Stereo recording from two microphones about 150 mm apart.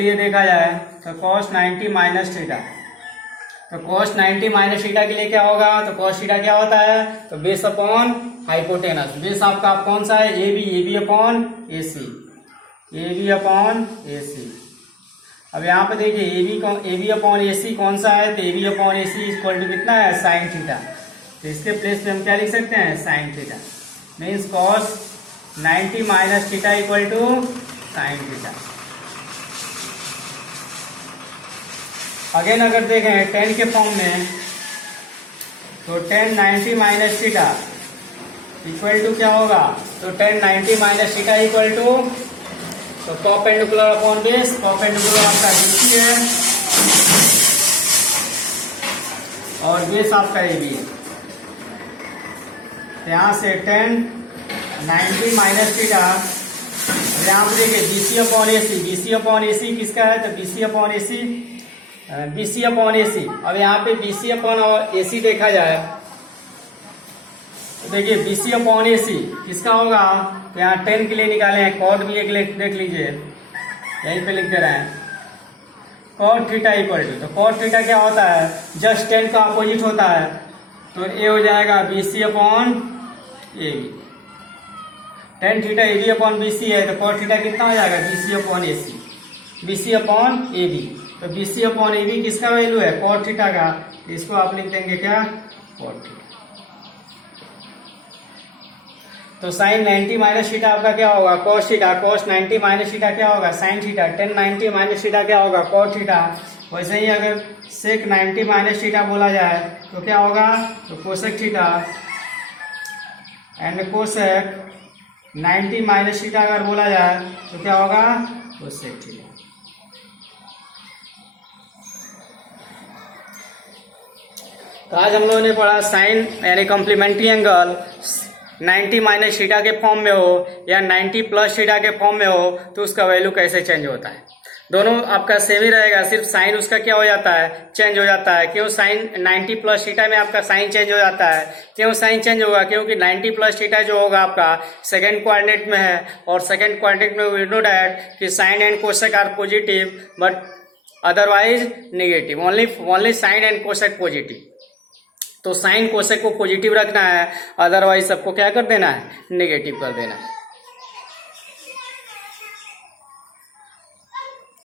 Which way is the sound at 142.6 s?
35° right (ahead or behind).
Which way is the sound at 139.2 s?
35° right (ahead or behind).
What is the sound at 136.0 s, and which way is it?
Speech, 30° right (ahead or behind).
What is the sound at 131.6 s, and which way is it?
A man's voice, 10° left (ahead or behind).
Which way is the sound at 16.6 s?
30° right (ahead or behind).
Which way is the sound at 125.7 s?
30° right (ahead or behind).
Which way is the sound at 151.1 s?
35° right (ahead or behind).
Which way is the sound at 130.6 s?
10° left (ahead or behind).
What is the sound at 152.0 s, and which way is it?
Speech, 15° left (ahead or behind).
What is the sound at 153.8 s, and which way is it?
Speech, 15° left (ahead or behind).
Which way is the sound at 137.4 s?
35° right (ahead or behind).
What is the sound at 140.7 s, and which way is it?
A man's voice, 15° left (ahead or behind).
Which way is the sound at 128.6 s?
15° left (ahead or behind).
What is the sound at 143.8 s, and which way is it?
Speech, 15° left (ahead or behind).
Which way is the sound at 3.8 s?
30° right (ahead or behind).